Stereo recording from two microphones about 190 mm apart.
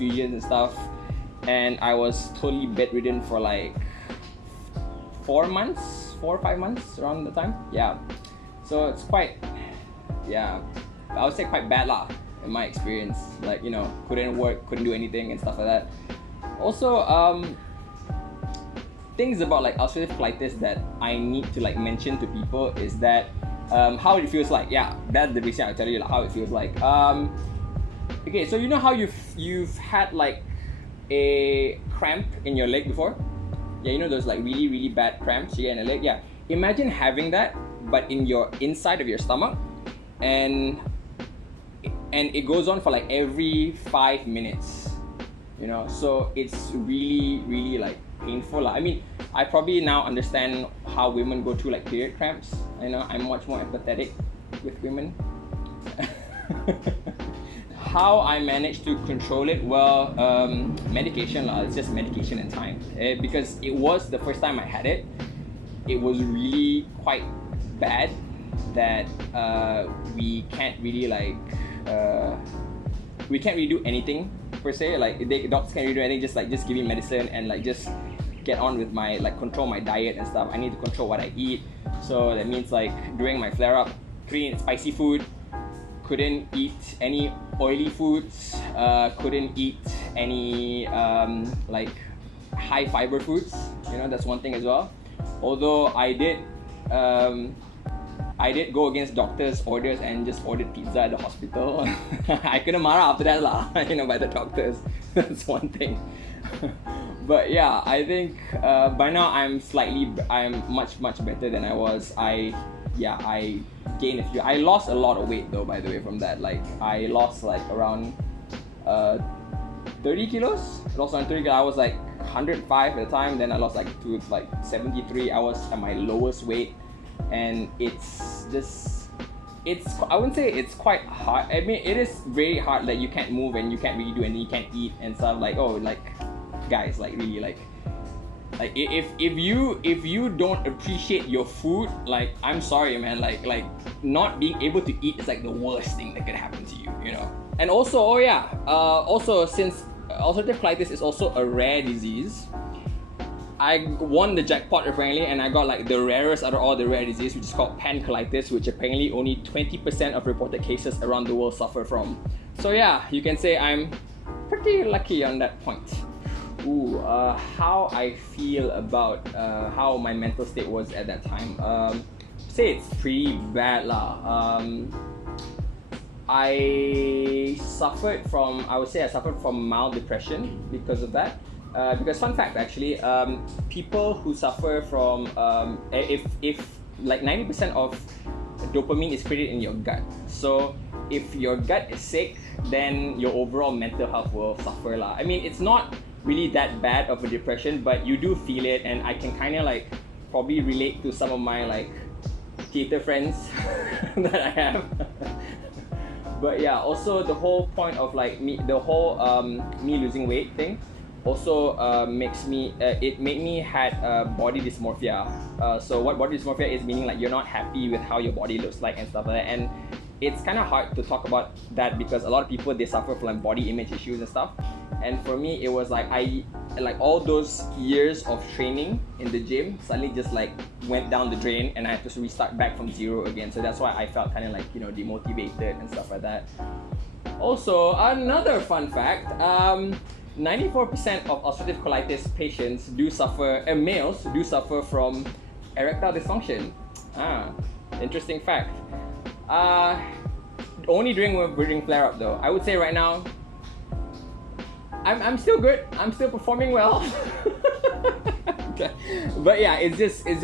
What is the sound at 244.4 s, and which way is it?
Speech, 30° left (ahead or behind).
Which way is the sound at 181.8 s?
30° left (ahead or behind).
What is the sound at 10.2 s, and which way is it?
Speech, 30° left (ahead or behind).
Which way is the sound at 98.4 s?
30° left (ahead or behind).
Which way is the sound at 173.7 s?
30° left (ahead or behind).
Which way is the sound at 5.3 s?
30° left (ahead or behind).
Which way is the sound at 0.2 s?
30° left (ahead or behind).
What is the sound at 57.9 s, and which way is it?
Speech, 30° left (ahead or behind).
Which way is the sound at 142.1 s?
30° left (ahead or behind).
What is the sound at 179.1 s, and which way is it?
Speech, 45° left (ahead or behind).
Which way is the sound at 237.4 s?
30° left (ahead or behind).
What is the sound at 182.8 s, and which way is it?
Speech, 40° left (ahead or behind).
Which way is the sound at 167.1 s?
35° left (ahead or behind).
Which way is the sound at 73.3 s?
30° left (ahead or behind).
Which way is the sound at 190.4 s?
30° left (ahead or behind).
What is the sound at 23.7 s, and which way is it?
Speech, 30° left (ahead or behind).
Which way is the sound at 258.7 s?
20° left (ahead or behind).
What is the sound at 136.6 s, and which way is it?
Speech, 30° left (ahead or behind).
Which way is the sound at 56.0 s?
30° left (ahead or behind).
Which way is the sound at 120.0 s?
25° left (ahead or behind).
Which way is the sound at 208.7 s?
30° left (ahead or behind).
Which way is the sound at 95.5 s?
30° left (ahead or behind).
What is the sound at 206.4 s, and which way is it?
Speech, 30° left (ahead or behind).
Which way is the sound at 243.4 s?
75° left (ahead or behind).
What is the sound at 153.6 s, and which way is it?
Speech, 30° left (ahead or behind).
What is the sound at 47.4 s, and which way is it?
Speech, 35° left (ahead or behind).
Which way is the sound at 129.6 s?
30° left (ahead or behind).